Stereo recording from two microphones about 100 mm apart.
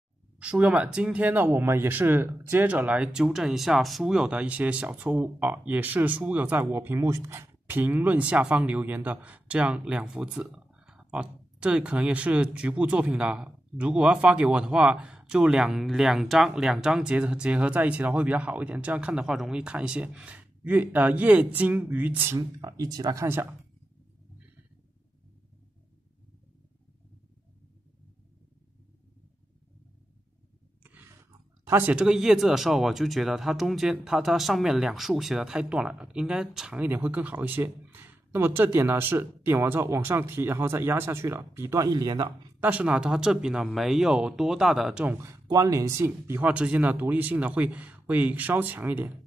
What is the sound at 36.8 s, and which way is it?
Speech, 20° right (ahead or behind).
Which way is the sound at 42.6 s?
15° right (ahead or behind).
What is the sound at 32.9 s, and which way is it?
Speech, centre (ahead or behind).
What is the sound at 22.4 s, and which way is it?
Speech, 40° right (ahead or behind).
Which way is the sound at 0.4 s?
10° right (ahead or behind).